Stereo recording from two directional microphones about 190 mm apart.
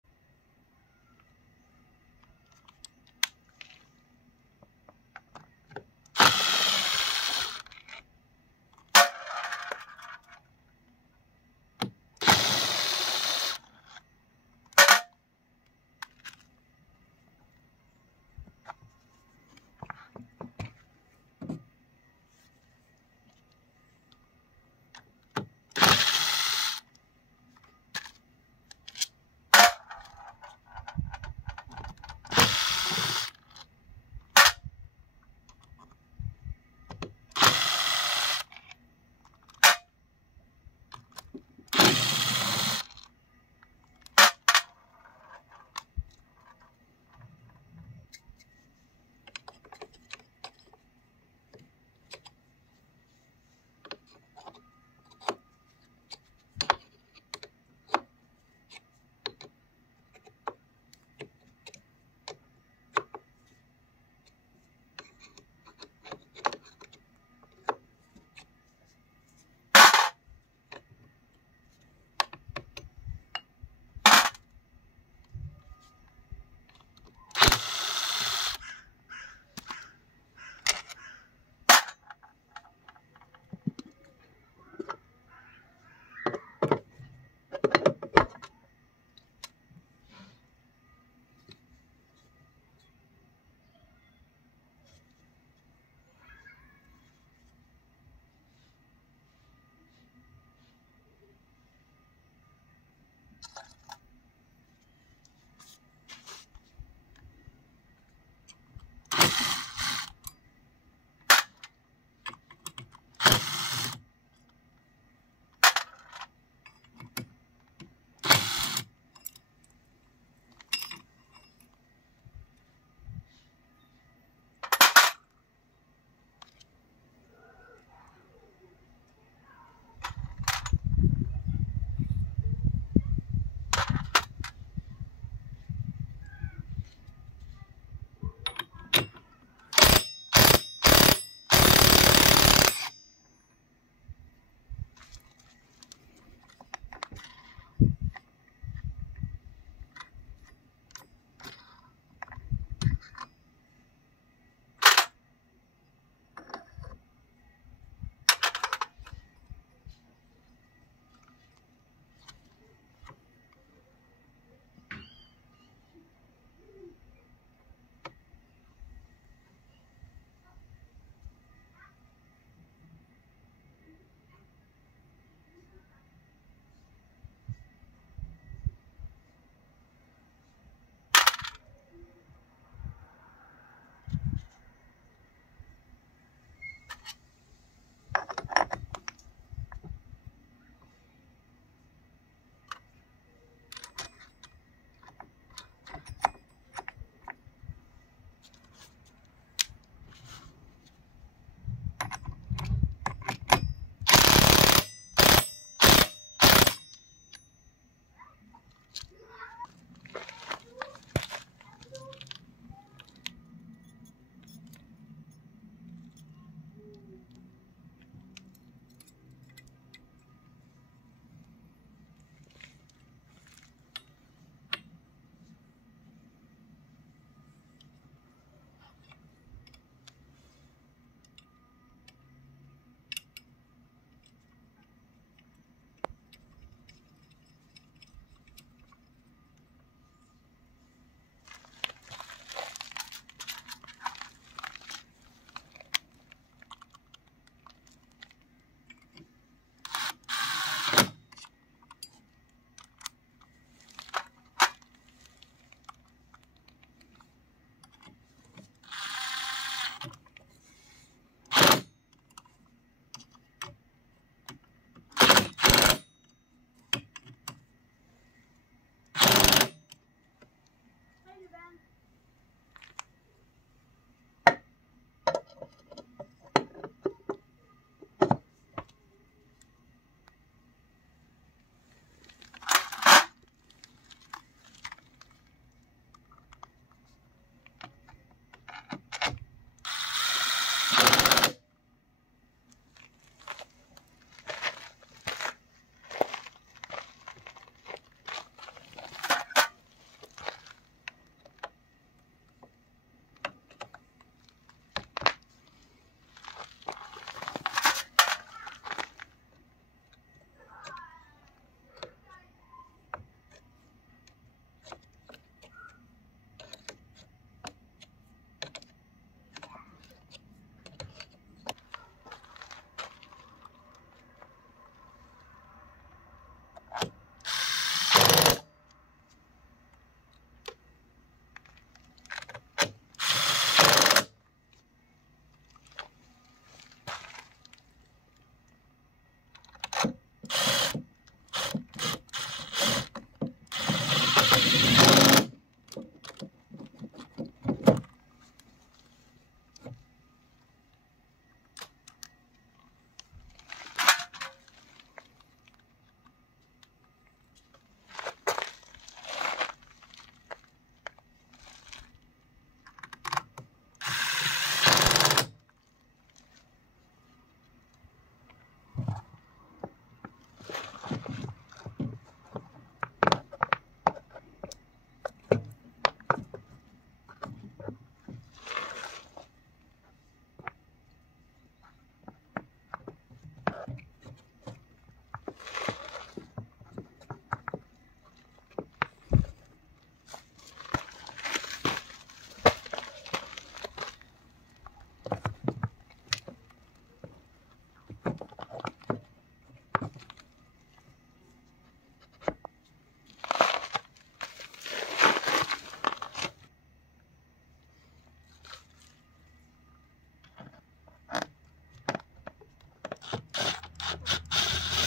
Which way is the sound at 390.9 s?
45° left (ahead or behind).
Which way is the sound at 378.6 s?
40° left (ahead or behind).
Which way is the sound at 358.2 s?
15° left (ahead or behind).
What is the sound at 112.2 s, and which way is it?
Computer keyboard, 20° right (ahead or behind).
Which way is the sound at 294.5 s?
15° left (ahead or behind).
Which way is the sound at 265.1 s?
15° right (ahead or behind).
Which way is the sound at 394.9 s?
20° left (ahead or behind).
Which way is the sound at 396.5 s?
5° left (ahead or behind).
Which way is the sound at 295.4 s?
15° left (ahead or behind).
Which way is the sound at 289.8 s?
10° right (ahead or behind).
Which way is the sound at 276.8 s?
5° right (ahead or behind).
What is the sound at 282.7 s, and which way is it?
Scissors, 10° left (ahead or behind).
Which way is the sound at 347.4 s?
30° right (ahead or behind).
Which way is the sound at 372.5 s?
5° left (ahead or behind).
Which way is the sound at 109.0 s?
20° right (ahead or behind).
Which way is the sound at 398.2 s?
5° left (ahead or behind).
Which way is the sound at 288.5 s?
5° right (ahead or behind).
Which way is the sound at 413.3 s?
20° left (ahead or behind).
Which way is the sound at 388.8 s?
Centre (ahead or behind).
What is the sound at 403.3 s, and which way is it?
Crumpling, 30° left (ahead or behind).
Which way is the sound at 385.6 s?
35° left (ahead or behind).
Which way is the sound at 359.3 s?
30° left (ahead or behind).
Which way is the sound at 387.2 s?
Centre (ahead or behind).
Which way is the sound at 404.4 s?
50° left (ahead or behind).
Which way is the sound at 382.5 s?
5° left (ahead or behind).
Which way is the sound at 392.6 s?
35° left (ahead or behind).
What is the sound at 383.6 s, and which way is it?
Chopping, 5° left (ahead or behind).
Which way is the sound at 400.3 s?
35° left (ahead or behind).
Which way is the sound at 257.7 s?
20° right (ahead or behind).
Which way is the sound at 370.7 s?
35° left (ahead or behind).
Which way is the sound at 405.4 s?
45° left (ahead or behind).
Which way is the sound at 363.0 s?
15° right (ahead or behind).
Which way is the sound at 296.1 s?
35° left (ahead or behind).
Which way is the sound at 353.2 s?
60° left (ahead or behind).